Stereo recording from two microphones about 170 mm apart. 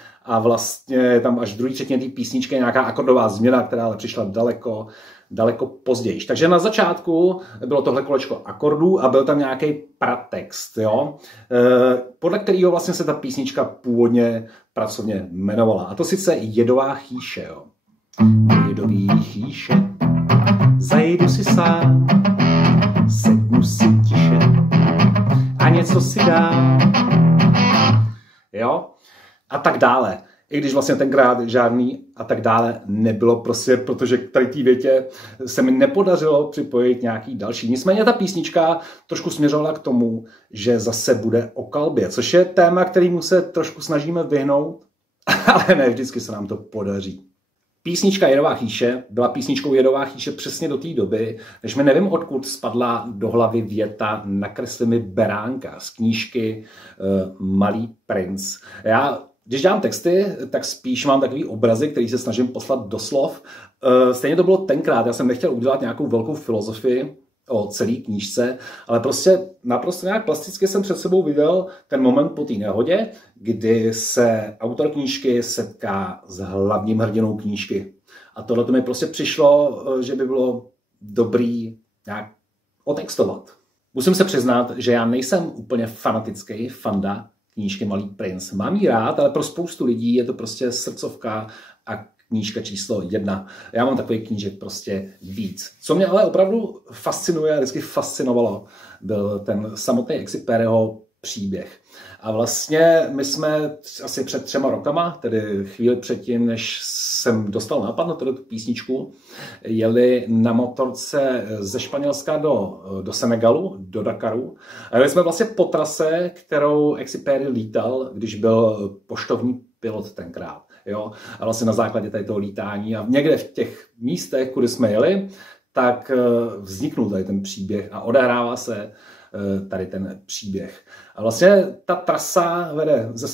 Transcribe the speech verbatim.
a vlastně tam až v druhé třetině té písničky je nějaká akordová změna, která ale přišla daleko, daleko později. Takže na začátku bylo tohle kolečko akordů a byl tam nějaký pratext, jo? Podle kterého vlastně se ta písnička původně pracovně jmenovala. A to sice Jedová chýše. Jo? Jedový chýše, zajdu si sám, sednu si tiše a něco si dám. Jo? A tak dále. I když vlastně tenkrát žádný a tak dále nebylo, prostě, protože k tady té větě se mi nepodařilo připojit nějaký další. Nicméně ta písnička trošku směřovala k tomu, že zase bude o kalbě, což je téma, kterému se trošku snažíme vyhnout, ale ne vždycky se nám to podaří. Písnička Jedová chýše byla písničkou Jedová chýše přesně do té doby, než mi nevím odkud spadla do hlavy věta Nakresli mi beránka z knížky uh, Malý princ. Já Když dělám texty, tak spíš mám takový obrazy, který se snažím poslat do slov. Stejně to bylo tenkrát, já jsem nechtěl udělat nějakou velkou filozofii o celé knížce, ale prostě naprosto nějak plasticky jsem před sebou viděl ten moment po té nehodě, kdy se autor knížky setká s hlavním hrdinou knížky. A tohle to mi prostě přišlo, že by bylo dobrý nějak otextovat. Musím se přiznat, že já nejsem úplně fanatický fanda knížky Malý princ. Mám ji rád, ale pro spoustu lidí je to prostě srdcovka a knížka číslo jedna. Já mám takových knížek prostě víc. Co mě ale opravdu fascinuje a vždycky fascinovalo, byl ten samotný Exupéryho příběh. A vlastně my jsme asi před třema rokama, tedy chvíli předtím, než jsem dostal nápad na tu písničku, jeli na motorce ze Španělska do, do Senegalu, do Dakaru. A jeli jsme vlastně po trase, kterou Exupéry lítal, když byl poštovní pilot tenkrát. Jo? A vlastně na základě tady toho lítání a někde v těch místech, kudy jsme jeli, tak vzniknul tady ten příběh a odehrává se tady ten příběh. A vlastně ta trasa vede ze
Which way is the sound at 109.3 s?
5° right (ahead or behind).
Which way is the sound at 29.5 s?
Centre (ahead or behind).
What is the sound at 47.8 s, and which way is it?
Speech, centre (ahead or behind).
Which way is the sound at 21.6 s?
55° right (ahead or behind).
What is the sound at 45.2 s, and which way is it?
Speech, centre (ahead or behind).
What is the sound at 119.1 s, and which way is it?
Speech, centre (ahead or behind).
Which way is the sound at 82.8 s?
Centre (ahead or behind).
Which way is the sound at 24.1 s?
45° right (ahead or behind).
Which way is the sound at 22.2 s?
55° right (ahead or behind).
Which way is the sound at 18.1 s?
55° right (ahead or behind).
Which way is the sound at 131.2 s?
5° right (ahead or behind).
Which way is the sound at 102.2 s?
5° right (ahead or behind).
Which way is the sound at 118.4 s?
15° right (ahead or behind).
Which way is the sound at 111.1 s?
5° right (ahead or behind).